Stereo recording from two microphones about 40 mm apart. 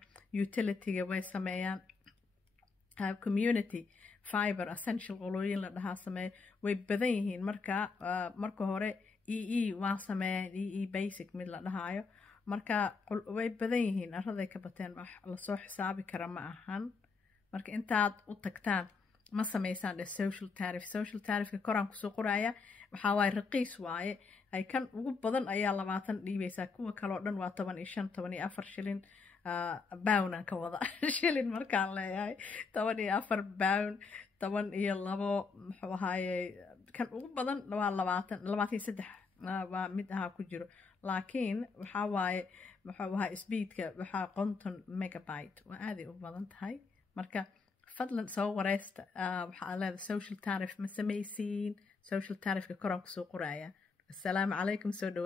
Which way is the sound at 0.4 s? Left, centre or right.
Left.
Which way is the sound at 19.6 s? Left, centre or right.
Left.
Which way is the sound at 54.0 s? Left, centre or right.
Left.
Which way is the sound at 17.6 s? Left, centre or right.
Left.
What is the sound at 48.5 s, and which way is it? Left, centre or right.
Speech, left.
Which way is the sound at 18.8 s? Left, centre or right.
Left.